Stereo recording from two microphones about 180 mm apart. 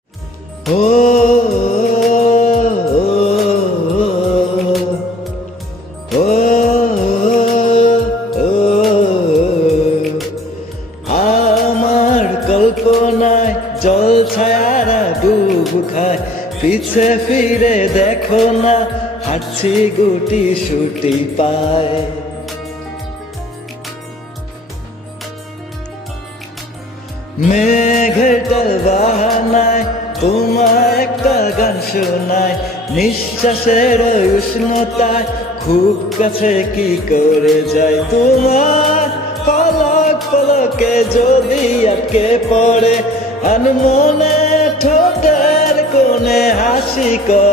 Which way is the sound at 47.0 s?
35° left (ahead or behind).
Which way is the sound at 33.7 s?
50° left (ahead or behind).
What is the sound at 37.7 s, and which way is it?
Music, 60° left (ahead or behind).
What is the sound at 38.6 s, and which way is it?
Music, 45° left (ahead or behind).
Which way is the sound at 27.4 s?
45° left (ahead or behind).